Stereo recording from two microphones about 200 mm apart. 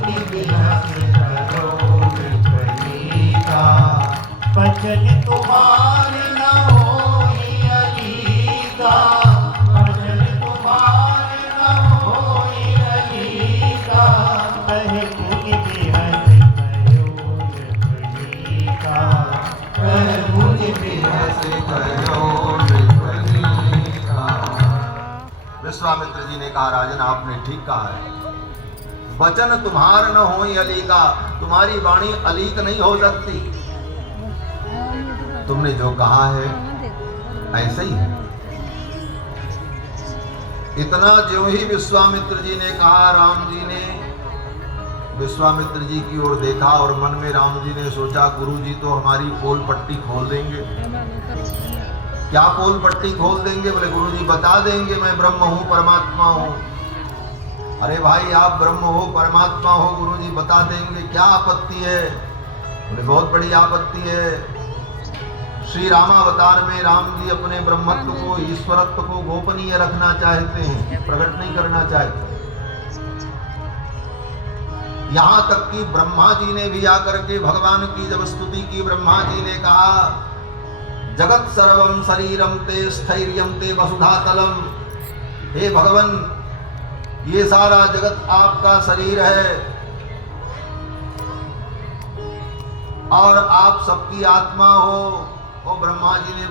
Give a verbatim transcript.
इतिहास करो विपरीता, भजन तुम्हारे न होई अलीका, भजन तुम्हारे न होई अलीका, कहे कुल बिहस करो विपरीता, कहे कुल बिहस करो विपरीता। विश्वामित्र जी ने कहा, राजन आपने ठीक कहा है, वचन तुम्हार न होई अलीका, तुम्हारी वाणी अलीक नहीं हो सकती, तुमने जो कहा है ऐसा ही है। इतना जो ही विश्वामित्र जी ने कहा, राम जी ने विश्वामित्र जी की ओर देखा और मन में राम जी ने सोचा, गुरु जी तो हमारी पोल पट्टी खोल देंगे। क्या पोल पट्टी खोल देंगे? बोले गुरु जी बता देंगे मैं ब्रह्म हूं, परमात्मा हूं। अरे भाई आप ब्रह्म हो, परमात्मा हो, गुरु जी बता देंगे, क्या आपत्ति है? बोले बहुत बड़ी आपत्ति है। श्री रामावतार में राम जी अपने ब्रह्मत्व को, ईश्वरत्व को गोपनीय रखना चाहते हैं, प्रकट नहीं करना चाहते। यहां तक कि ब्रह्मा जी ने भी आकर के भगवान की जब स्तुति की, ब्रह्मा जी ने कहा, जगत सर्वम शरीरम ते स्थैर्यम ते वसुधा तलम, हे भगवान ये सारा जगत आपका शरीर है और आप सबकी आत्मा हो। और ब्रह्मा जी ने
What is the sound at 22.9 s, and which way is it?
Music, 65° left (ahead or behind).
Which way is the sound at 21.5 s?
60° left (ahead or behind).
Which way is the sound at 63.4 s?
40° left (ahead or behind).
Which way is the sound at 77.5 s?
40° left (ahead or behind).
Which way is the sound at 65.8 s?
45° left (ahead or behind).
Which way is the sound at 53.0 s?
40° left (ahead or behind).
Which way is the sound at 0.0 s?
45° left (ahead or behind).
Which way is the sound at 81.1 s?
40° left (ahead or behind).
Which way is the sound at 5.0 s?
40° left (ahead or behind).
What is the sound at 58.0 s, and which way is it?
A man's voice, 40° left (ahead or behind).